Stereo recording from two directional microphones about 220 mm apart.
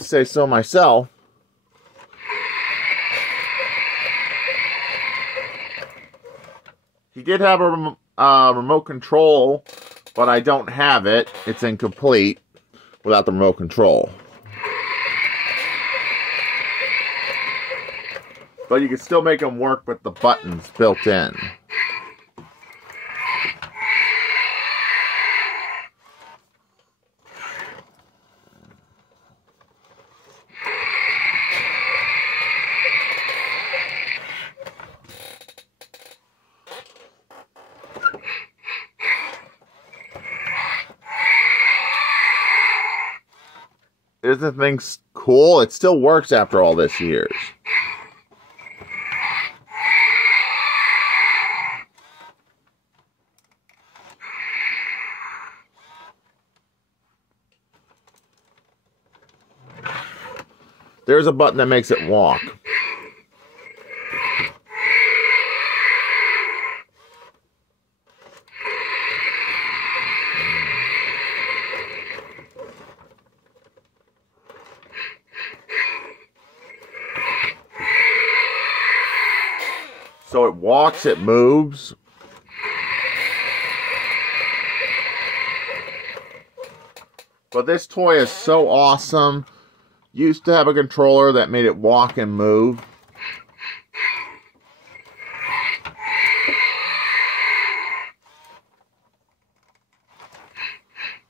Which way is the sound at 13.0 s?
30° left (ahead or behind).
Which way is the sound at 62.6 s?
10° left (ahead or behind).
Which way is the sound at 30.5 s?
Centre (ahead or behind).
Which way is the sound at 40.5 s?
10° left (ahead or behind).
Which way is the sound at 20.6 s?
10° left (ahead or behind).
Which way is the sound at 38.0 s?
10° left (ahead or behind).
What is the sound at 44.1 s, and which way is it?
Speech, 5° left (ahead or behind).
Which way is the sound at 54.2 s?
10° left (ahead or behind).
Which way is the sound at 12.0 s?
20° left (ahead or behind).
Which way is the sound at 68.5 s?
5° left (ahead or behind).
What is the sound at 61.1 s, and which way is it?
Speech, 25° left (ahead or behind).